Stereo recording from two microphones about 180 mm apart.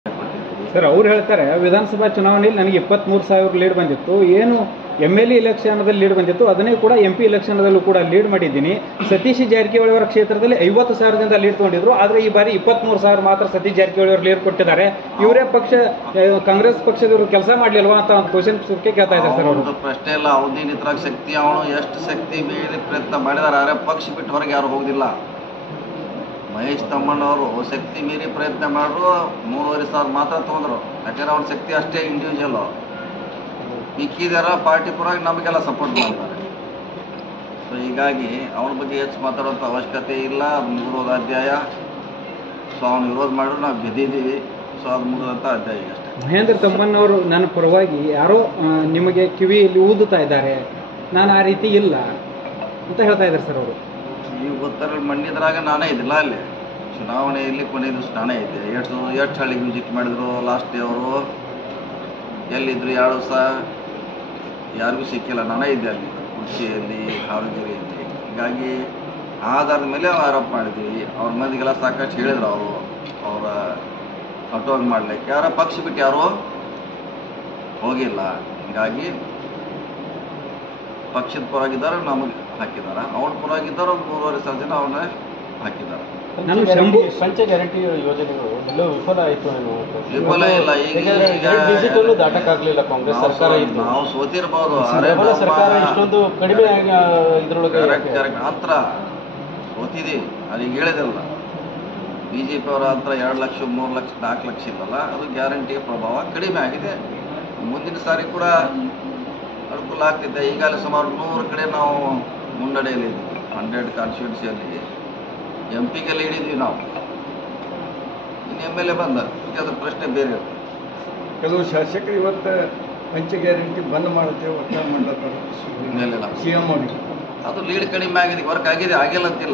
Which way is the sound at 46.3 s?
60° right (ahead or behind).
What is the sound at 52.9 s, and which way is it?
Speech, 60° right (ahead or behind).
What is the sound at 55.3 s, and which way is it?
A man's voice, centre (ahead or behind).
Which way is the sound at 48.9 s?
55° right (ahead or behind).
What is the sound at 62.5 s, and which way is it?
Speech, 10° right (ahead or behind).